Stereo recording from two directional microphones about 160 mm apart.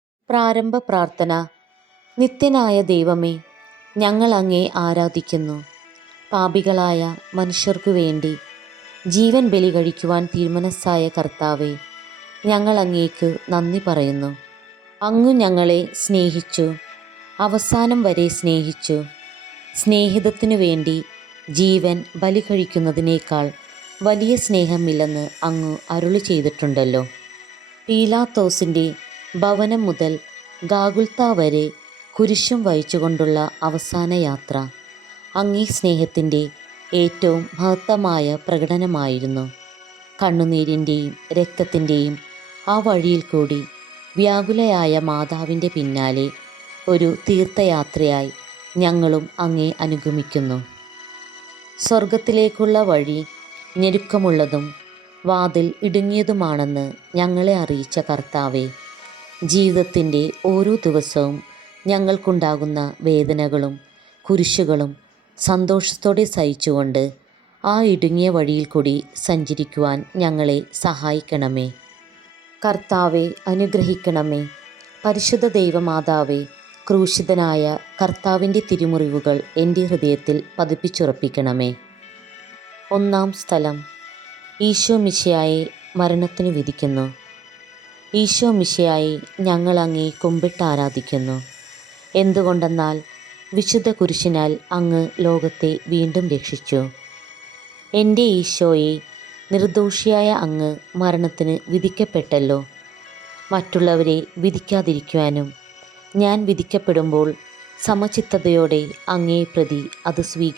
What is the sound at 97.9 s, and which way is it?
Speech, 25° right (ahead or behind).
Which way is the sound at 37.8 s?
30° right (ahead or behind).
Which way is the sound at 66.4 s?
30° right (ahead or behind).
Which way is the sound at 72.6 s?
20° right (ahead or behind).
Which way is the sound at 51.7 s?
25° right (ahead or behind).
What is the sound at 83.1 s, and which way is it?
Speech, 25° right (ahead or behind).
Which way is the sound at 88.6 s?
25° right (ahead or behind).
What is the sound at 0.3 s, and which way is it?
A woman's voice, 30° right (ahead or behind).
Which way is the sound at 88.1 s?
25° right (ahead or behind).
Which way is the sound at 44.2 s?
30° right (ahead or behind).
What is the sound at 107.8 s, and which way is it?
Speech, 25° right (ahead or behind).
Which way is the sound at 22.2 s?
30° right (ahead or behind).